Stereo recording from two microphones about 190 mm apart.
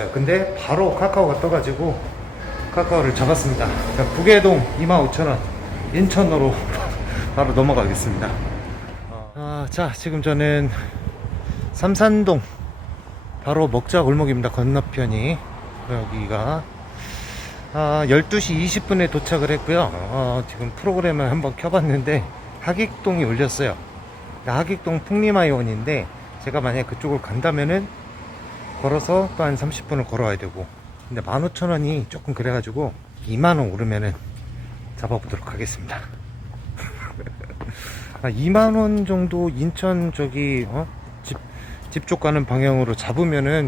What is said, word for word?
근데 바로 카카오가 떠가지고 카카오를 잡았습니다. 자, 북해동 이만 오천 원, 인천으로 바로 넘어가겠습니다. 아, 자, 지금 저는 삼산동 바로 먹자 골목입니다. 건너편이 여기가 아, 열두 시 이십 분에 도착을 했고요. 어, 지금 프로그램을 한번 켜봤는데 하객동이 울렸어요. 하객동 풍림하이원인데 제가 만약에 그쪽을 간다면은 걸어서 또 한 삼십 분을 걸어와야 되고, 근데 만 오천 원이 조금 그래가지고 이만 원 오르면은 잡아보도록 하겠습니다. 아, 이만 원 정도 인천 저기 어? 집, 집 쪽 가는 방향으로 잡으면은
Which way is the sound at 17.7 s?
5° left (ahead or behind).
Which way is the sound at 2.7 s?
5° left (ahead or behind).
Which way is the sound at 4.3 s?
5° left (ahead or behind).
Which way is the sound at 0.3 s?
5° left (ahead or behind).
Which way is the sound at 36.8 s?
10° left (ahead or behind).